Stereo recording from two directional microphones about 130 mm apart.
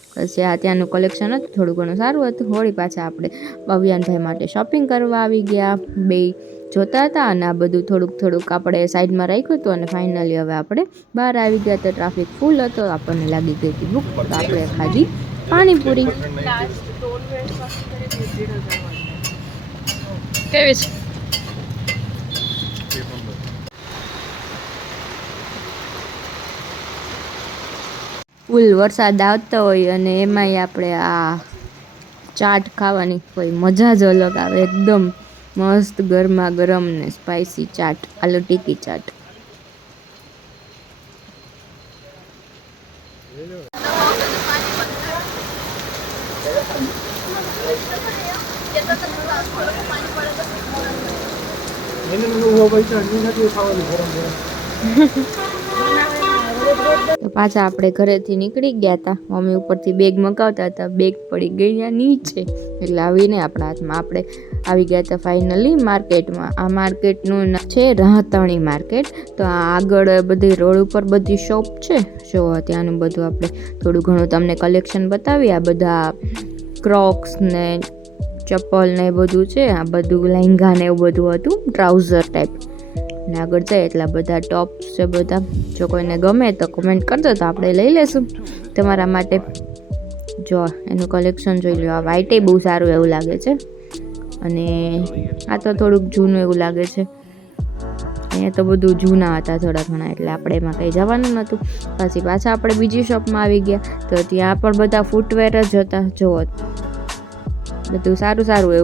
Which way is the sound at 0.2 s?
25° right (ahead or behind).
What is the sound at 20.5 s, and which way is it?
Speech, centre (ahead or behind).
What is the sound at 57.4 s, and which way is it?
A woman's voice, 30° right (ahead or behind).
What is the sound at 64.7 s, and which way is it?
Speech, 30° right (ahead or behind).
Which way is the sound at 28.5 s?
30° right (ahead or behind).